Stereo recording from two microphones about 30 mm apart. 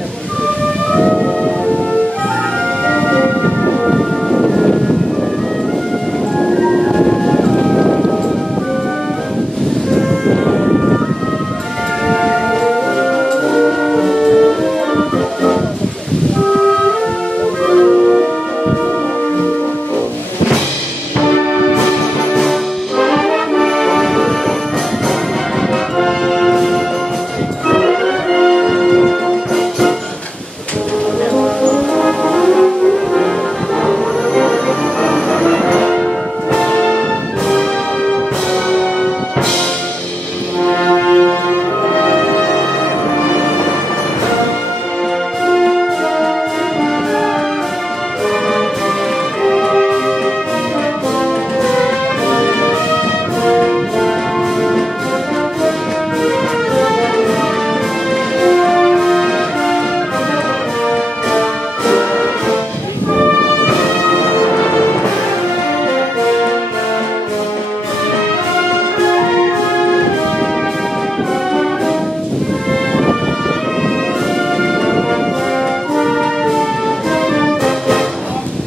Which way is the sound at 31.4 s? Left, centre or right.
Left.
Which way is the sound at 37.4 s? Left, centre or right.
Centre.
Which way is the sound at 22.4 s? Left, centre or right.
Centre.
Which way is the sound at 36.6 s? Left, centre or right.
Left.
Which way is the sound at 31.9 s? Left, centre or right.
Left.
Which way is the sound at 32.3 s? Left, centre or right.
Centre.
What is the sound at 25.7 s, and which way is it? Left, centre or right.
Music, centre.